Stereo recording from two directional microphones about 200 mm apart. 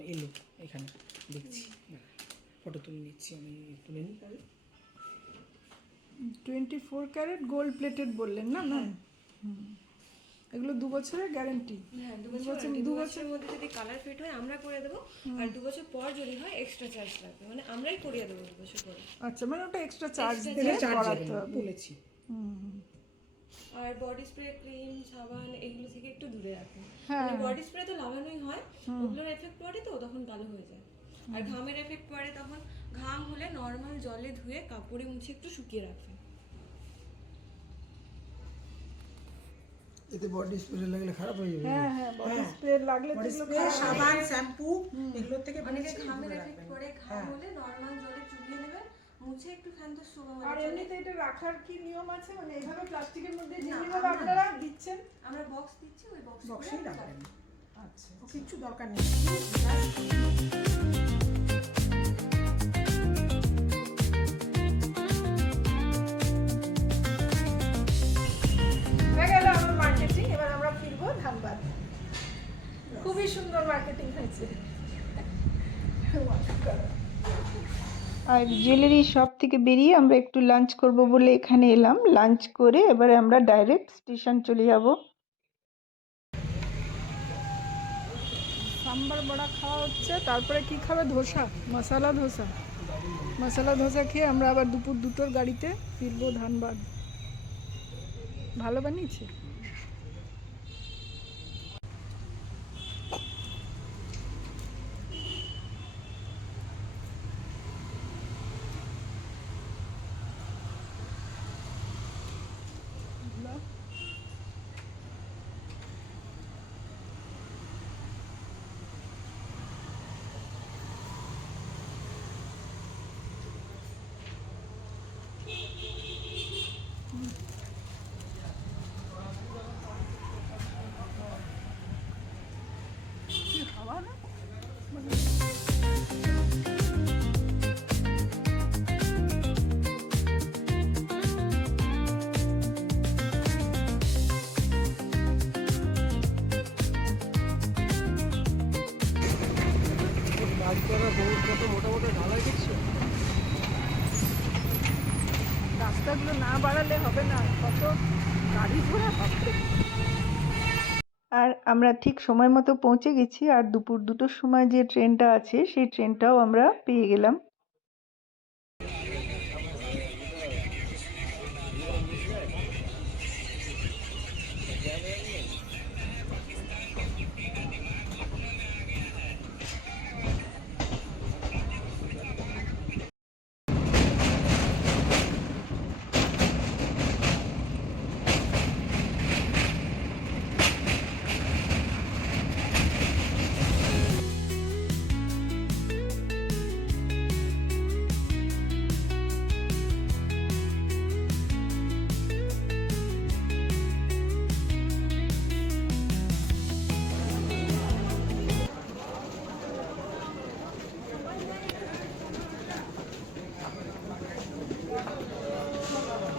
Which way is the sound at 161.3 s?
50° left (ahead or behind).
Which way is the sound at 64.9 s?
Centre (ahead or behind).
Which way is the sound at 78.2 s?
50° left (ahead or behind).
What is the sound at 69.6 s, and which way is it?
Music, centre (ahead or behind).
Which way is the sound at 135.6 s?
Centre (ahead or behind).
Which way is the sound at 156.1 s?
5° left (ahead or behind).